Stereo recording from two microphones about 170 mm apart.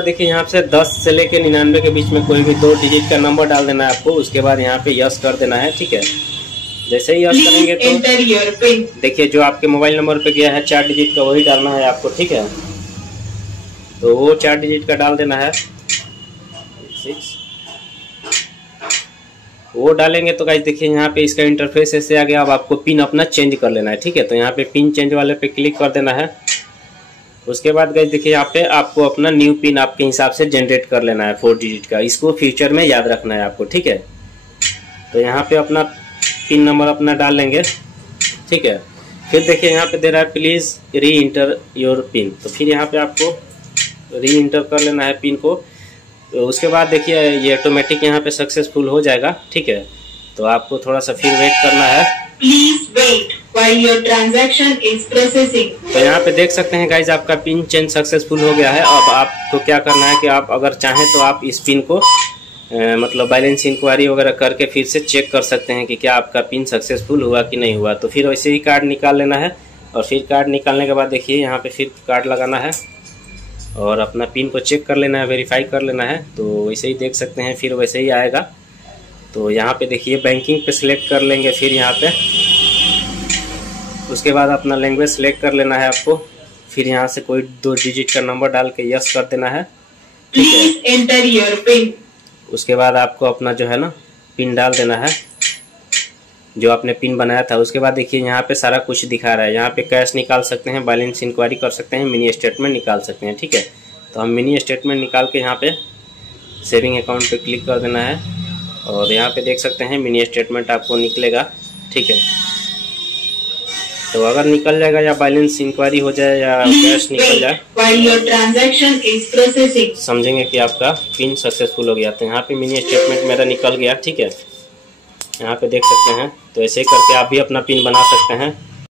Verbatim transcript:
देखिए यहाँ से दस से लेके निन्यानवे के बीच में कोई भी दो डिजिट का नंबर डाल देना है आपको। उसके बाद यहाँ पे यस कर देना है, ठीक है। जैसे ही यस करेंगे तो देखिए जो आपके मोबाइल नंबर पे गया है चार डिजिट का वही डालना है आपको, ठीक है। तो वो चार डिजिट का डाल देना है सिक्स, वो डालेंगे तो गाइस देखिए यहाँ पे इसका इंटरफेस ऐसे आ गया। अब आपको पिन अपना चेंज कर लेना है, ठीक है। तो यहाँ पे पिन चेंज वाले पे क्लिक कर देना है। उसके बाद गाइस देखिए यहाँ पे आपको अपना न्यू पिन आपके हिसाब से जनरेट कर लेना है फोर डिजिट का। इसको फ्यूचर में याद रखना है आपको, ठीक है। तो यहाँ पे अपना पिन नंबर अपना डाल लेंगे, ठीक है। फिर देखिए यहाँ पे दे रहा है प्लीज री इंटर योर पिन। तो फिर यहाँ पे आपको री इंटर कर लेना है पिन को। तो उसके बाद देखिए ये ऑटोमेटिक यहाँ पे सक्सेसफुल हो जाएगा, ठीक है। तो आपको थोड़ा सा फिर वेट करना है। Please wait while your transaction is processing. तो यहाँ पे देख सकते हैं गाइज आपका पिन चेंज सक्सेसफुल हो गया है। अब आपको क्या करना है कि आप अगर चाहें तो आप इस पिन को ए, मतलब बैलेंस इंक्वायरी वगैरह करके फिर से चेक कर सकते हैं कि क्या आपका पिन सक्सेसफुल हुआ कि नहीं हुआ। तो फिर वैसे ही कार्ड निकाल लेना है और फिर कार्ड निकालने के बाद देखिए यहाँ पे फिर कार्ड लगाना है और अपना पिन को चेक कर लेना है, वेरीफाई कर लेना है। तो वैसे ही देख सकते हैं फिर वैसे ही आएगा। तो यहाँ पे देखिए बैंकिंग पे सिलेक्ट कर लेंगे। फिर यहाँ पे उसके बाद अपना लैंग्वेज सिलेक्ट कर लेना है आपको। फिर यहाँ से कोई दो डिजिट का नंबर डाल के यस कर देना है, ठीक है। Enter your pin. उसके बाद आपको अपना जो है ना पिन डाल देना है जो आपने पिन बनाया था। उसके बाद देखिए यहाँ पे सारा कुछ दिखा रहा है। यहाँ पे कैश निकाल सकते हैं, बैलेंस इंक्वायरी कर सकते हैं, मिनी स्टेटमेंट निकाल सकते हैं, ठीक है। तो हम मिनी स्टेटमेंट निकाल के यहाँ पे सेविंग अकाउंट पे क्लिक कर देना है और यहाँ पे देख सकते हैं मिनी स्टेटमेंट आपको निकलेगा, ठीक है। तो अगर निकल जाएगा या बैलेंस इंक्वायरी हो जाए या कैश निकल जाए, समझेंगे कि आपका पिन सक्सेसफुल हो गया। तो यहाँ पे मिनी स्टेटमेंट मेरा निकल गया, ठीक है। यहाँ पे देख सकते हैं। तो ऐसे करके आप भी अपना पिन बना सकते हैं।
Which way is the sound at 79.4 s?
5° left (ahead or behind).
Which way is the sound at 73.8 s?
Centre (ahead or behind).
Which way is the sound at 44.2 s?
10° left (ahead or behind).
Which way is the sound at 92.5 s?
20° left (ahead or behind).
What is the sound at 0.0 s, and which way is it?
A man's voice, 5° left (ahead or behind).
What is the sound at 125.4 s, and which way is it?
Speech, 5° left (ahead or behind).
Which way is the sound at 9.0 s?
10° left (ahead or behind).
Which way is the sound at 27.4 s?
5° left (ahead or behind).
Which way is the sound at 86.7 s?
15° left (ahead or behind).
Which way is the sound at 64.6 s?
5° left (ahead or behind).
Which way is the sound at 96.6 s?
10° left (ahead or behind).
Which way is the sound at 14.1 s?
10° left (ahead or behind).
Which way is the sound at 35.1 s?
15° left (ahead or behind).